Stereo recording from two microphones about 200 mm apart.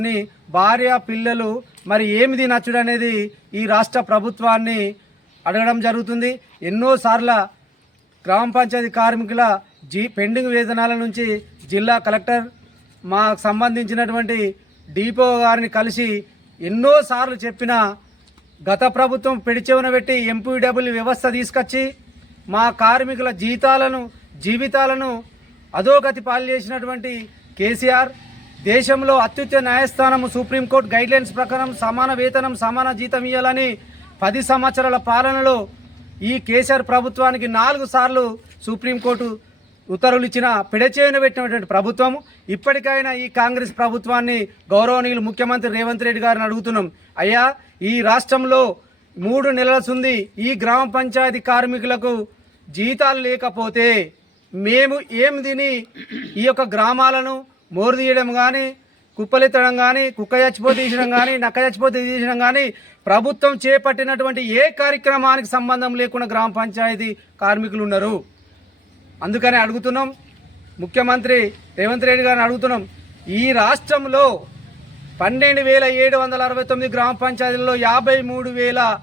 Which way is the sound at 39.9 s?
15° right (ahead or behind).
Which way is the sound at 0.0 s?
15° right (ahead or behind).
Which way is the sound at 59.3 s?
15° right (ahead or behind).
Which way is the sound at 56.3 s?
15° right (ahead or behind).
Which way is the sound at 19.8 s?
15° right (ahead or behind).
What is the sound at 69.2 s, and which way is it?
A man's voice, 10° right (ahead or behind).